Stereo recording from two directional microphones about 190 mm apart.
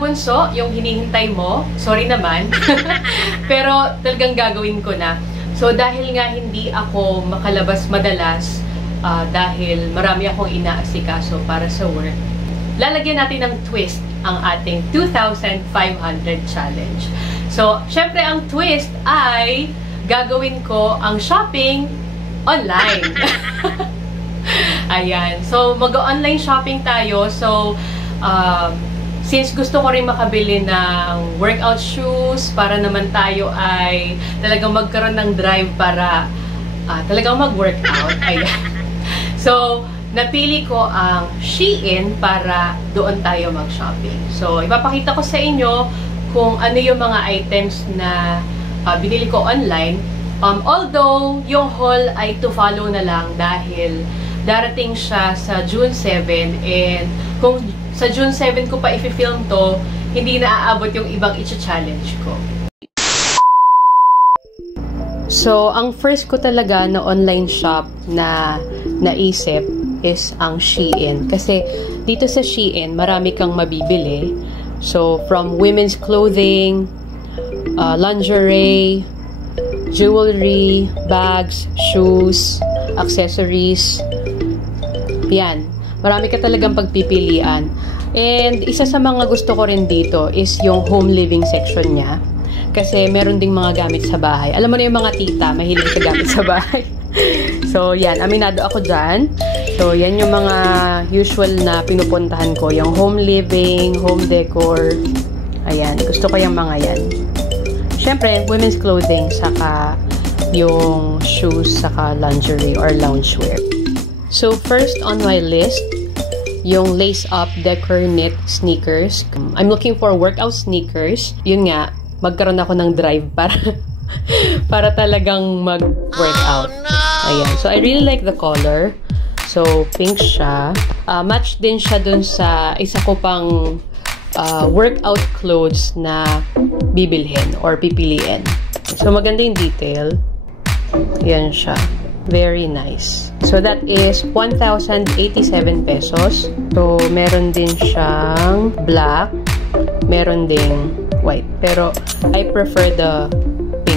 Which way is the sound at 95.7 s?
Centre (ahead or behind).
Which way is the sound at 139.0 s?
15° left (ahead or behind).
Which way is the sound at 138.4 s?
Centre (ahead or behind).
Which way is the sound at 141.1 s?
15° left (ahead or behind).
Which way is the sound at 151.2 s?
15° left (ahead or behind).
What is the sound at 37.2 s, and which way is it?
Speech, centre (ahead or behind).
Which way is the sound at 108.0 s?
15° left (ahead or behind).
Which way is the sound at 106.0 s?
10° left (ahead or behind).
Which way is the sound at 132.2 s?
25° left (ahead or behind).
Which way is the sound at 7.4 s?
5° right (ahead or behind).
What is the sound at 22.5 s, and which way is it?
Speech, centre (ahead or behind).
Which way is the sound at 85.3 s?
20° left (ahead or behind).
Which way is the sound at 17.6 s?
5° right (ahead or behind).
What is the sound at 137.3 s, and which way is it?
Speech, centre (ahead or behind).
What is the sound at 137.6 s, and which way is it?
Speech, 20° left (ahead or behind).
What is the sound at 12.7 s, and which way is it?
A woman's voice, 5° right (ahead or behind).